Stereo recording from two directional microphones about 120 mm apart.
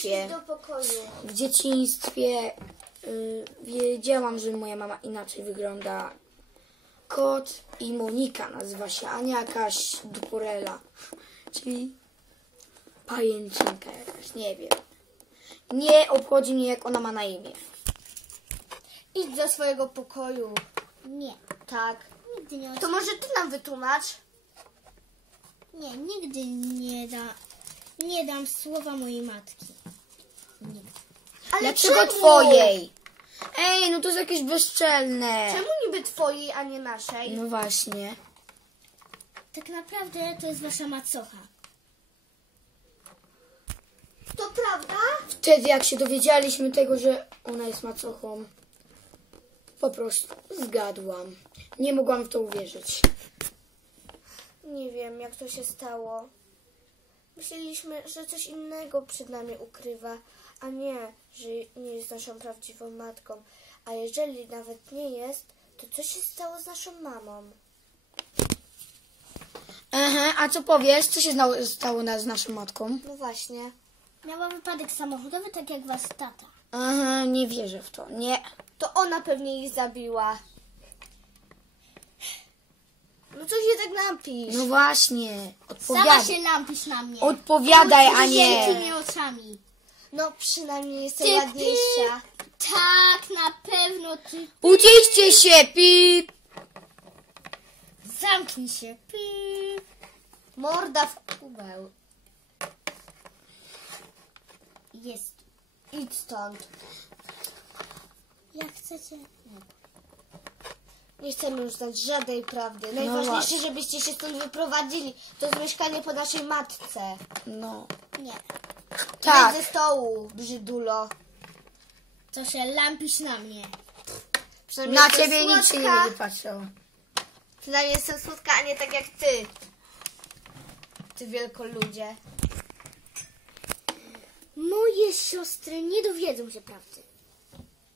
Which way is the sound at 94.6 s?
5° left (ahead or behind).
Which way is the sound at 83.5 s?
30° right (ahead or behind).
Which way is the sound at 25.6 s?
40° right (ahead or behind).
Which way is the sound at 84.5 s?
Centre (ahead or behind).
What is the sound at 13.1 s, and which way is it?
Speech, centre (ahead or behind).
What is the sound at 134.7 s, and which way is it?
A child's voice, 10° right (ahead or behind).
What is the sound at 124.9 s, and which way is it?
Speech, centre (ahead or behind).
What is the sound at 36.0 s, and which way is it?
A woman's voice, 40° right (ahead or behind).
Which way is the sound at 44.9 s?
Centre (ahead or behind).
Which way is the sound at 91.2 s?
Centre (ahead or behind).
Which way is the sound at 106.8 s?
25° right (ahead or behind).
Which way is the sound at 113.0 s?
Centre (ahead or behind).